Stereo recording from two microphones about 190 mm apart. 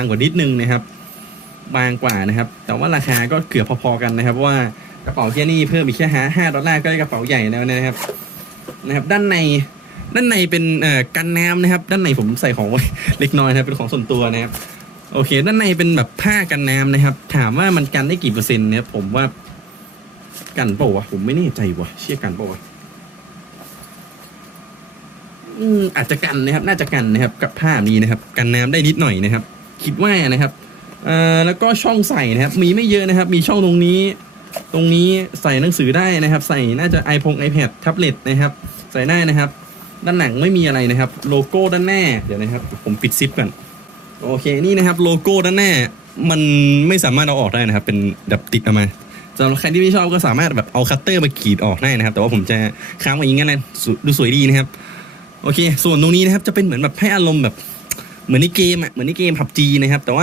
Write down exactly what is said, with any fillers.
กว่านิดนึงนะครับบางกว่านะครับแต่ว่าราคาก็เกือบพอๆกันนะครับเพราะว่ากระเป๋าแค่นี้เพิ่มอีกแค่ห้าดอลลาร์ก็ได้กระเป๋าใหญ่แล้วนะครับนะครับด้านในด้านในเป็นเอ่อกันน้ำนะครับด้านในผมใส่ของไว้เล็กน้อยนะครับเป็นของส่วนตัวนะครับโอเคด้านในเป็นแบบผ้ากันน้ำนะครับถามว่ามันกันได้กี่เปอร์เซ็นต์เนี่ยผมว่ากันเปล่าวะผมไม่แน่ใจวะเชื่อกันเปล่าวะอืมอาจจะกันนะครับน่าจะกันนะครับกับผ้านี้นะครับกันน้ำได้นิดหน่อยนะครับคิดว่านะครับเอ่อแล้วก็ช่องใส่นะครับมีไม่เยอะนะครับมีช่องตรงนี้ตรงนี้ใส่หนังสือได้นะครับใส่น่าจะ iPhone iPad แท็บเล็ตนะครับใส่ได้นะครับด้านหลังไม่มีอะไรนะครับโลโก้ด้านหน้าเดี๋ยวนะครับผมปิดซิปก่อนโอเคนี่นะครับโลโก้ด้านหน้ามันไม่สามารถเอาออกได้นะครับเป็นแบบติดออกมาสำหรับใครที่ไม่ชอบก็สามารถแบบเอาคัตเตอร์มากรีดออกได้นะครับแต่ว่าผมจะค้างไว้อย่างนั้นนะดูสวยดีนะครับโอเคส่วนตรงนี้นะครับจะเป็นเหมือนแบบให้อารมณ์แบบเหมือนในเกมอ่ะเหมือนในเกม พับจี นะครับแต่ว่า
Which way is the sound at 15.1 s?
65° right (ahead or behind).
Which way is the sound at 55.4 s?
70° right (ahead or behind).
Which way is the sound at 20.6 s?
65° right (ahead or behind).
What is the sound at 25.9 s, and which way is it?
Speech, 70° right (ahead or behind).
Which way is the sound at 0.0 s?
65° right (ahead or behind).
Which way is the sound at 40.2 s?
65° right (ahead or behind).